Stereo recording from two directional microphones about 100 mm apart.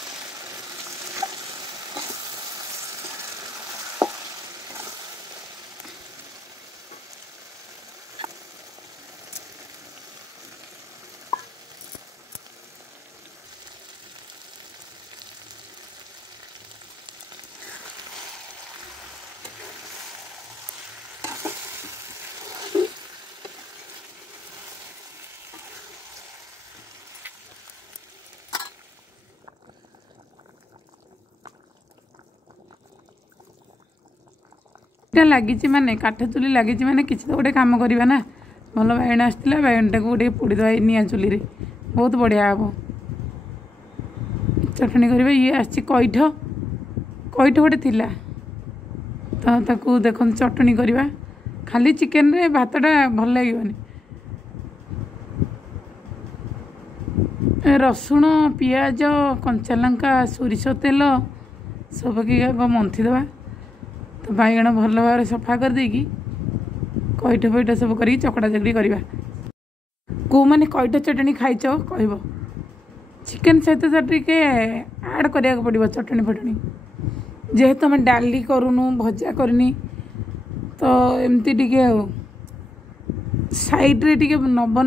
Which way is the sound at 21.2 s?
25° right (ahead or behind).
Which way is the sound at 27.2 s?
20° right (ahead or behind).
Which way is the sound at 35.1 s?
10° left (ahead or behind).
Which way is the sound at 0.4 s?
30° right (ahead or behind).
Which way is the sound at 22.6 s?
45° right (ahead or behind).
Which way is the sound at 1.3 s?
45° right (ahead or behind).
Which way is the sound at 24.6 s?
30° right (ahead or behind).